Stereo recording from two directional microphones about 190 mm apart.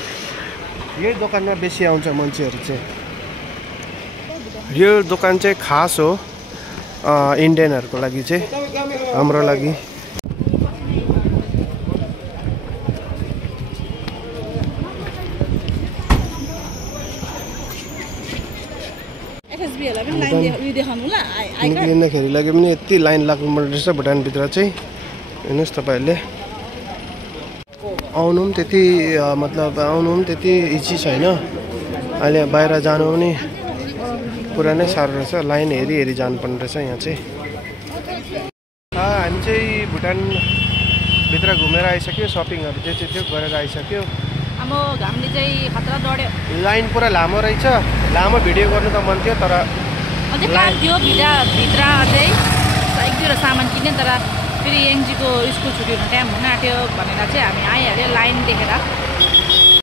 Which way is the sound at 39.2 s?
Centre (ahead or behind).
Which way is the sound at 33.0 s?
5° right (ahead or behind).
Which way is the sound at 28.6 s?
20° right (ahead or behind).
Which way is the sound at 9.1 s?
15° right (ahead or behind).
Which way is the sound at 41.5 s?
5° left (ahead or behind).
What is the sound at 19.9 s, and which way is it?
Speech, 45° right (ahead or behind).